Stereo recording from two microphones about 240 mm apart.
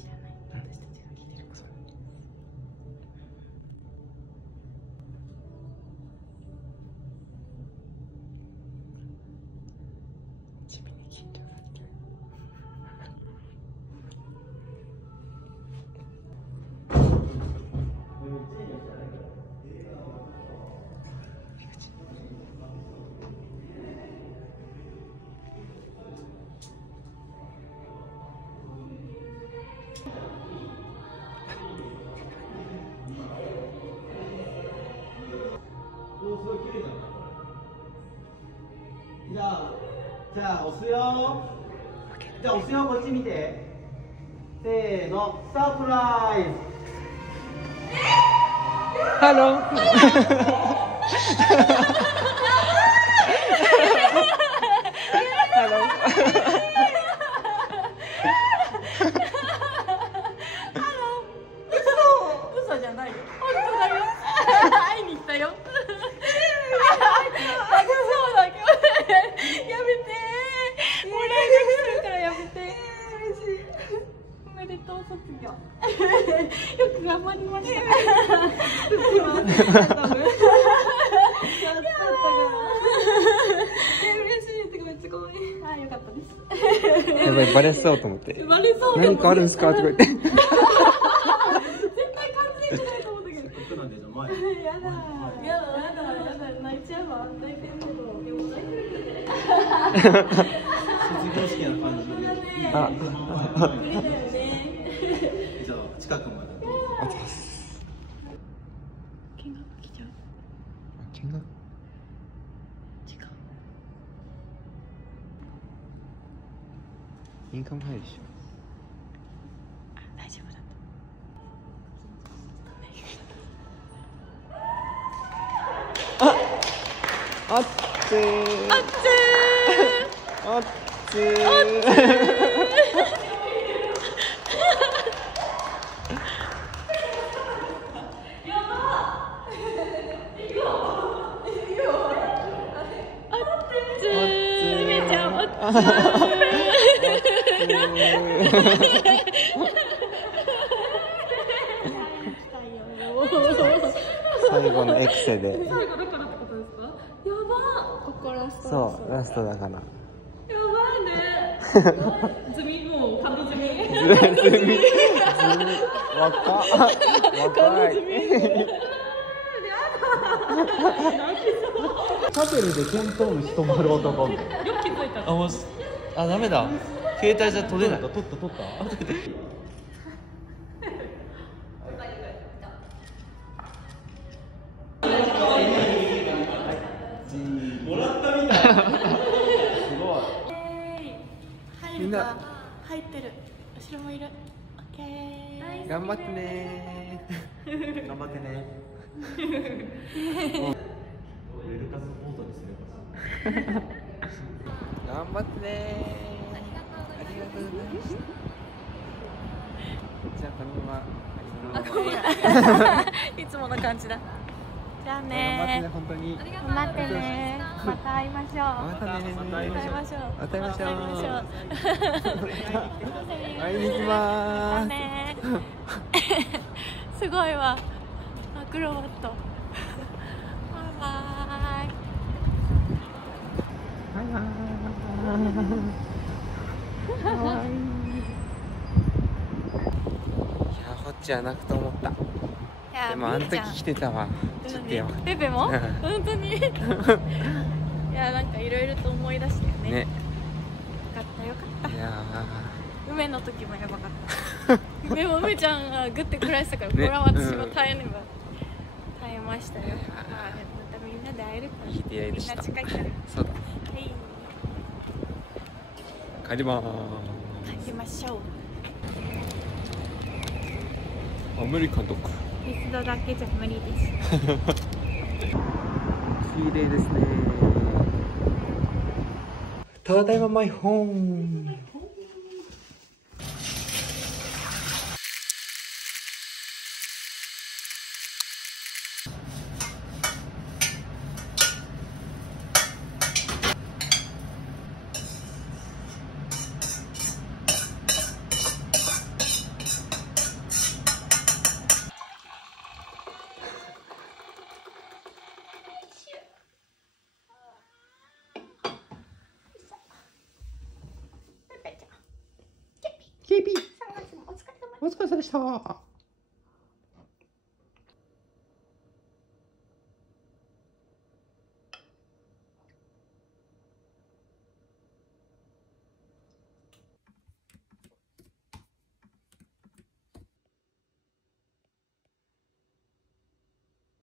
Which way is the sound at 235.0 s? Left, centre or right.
Centre.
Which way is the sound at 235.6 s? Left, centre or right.
Centre.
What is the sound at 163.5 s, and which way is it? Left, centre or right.
Speech, centre.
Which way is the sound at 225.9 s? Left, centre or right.
Right.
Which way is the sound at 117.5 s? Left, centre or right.
Centre.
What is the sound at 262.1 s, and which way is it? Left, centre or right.
Speech, centre.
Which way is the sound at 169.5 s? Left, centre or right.
Centre.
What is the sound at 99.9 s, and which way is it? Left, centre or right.
A man's voice, centre.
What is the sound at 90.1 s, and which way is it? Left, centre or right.
Chuckle, centre.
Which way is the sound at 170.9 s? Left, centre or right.
Centre.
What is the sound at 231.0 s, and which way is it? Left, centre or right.
Music, centre.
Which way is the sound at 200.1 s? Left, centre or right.
Right.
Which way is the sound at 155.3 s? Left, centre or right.
Centre.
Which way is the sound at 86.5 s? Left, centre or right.
Centre.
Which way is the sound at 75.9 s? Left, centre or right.
Centre.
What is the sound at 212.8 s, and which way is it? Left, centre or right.
Speech, right.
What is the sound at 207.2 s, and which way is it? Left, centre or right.
Speech, centre.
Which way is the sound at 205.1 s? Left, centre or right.
Centre.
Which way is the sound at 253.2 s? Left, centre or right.
Centre.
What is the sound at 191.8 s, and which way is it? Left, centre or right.
A woman's voice, right.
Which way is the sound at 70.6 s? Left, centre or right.
Centre.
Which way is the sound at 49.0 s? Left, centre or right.
Centre.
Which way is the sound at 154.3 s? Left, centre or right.
Centre.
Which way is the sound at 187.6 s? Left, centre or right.
Centre.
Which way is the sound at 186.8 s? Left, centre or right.
Centre.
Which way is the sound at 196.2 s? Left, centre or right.
Centre.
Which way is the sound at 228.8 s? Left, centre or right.
Centre.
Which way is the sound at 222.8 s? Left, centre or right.
Right.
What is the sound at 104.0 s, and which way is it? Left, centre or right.
Speech, left.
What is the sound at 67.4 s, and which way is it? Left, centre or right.
Chuckle, centre.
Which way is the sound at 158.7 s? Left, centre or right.
Centre.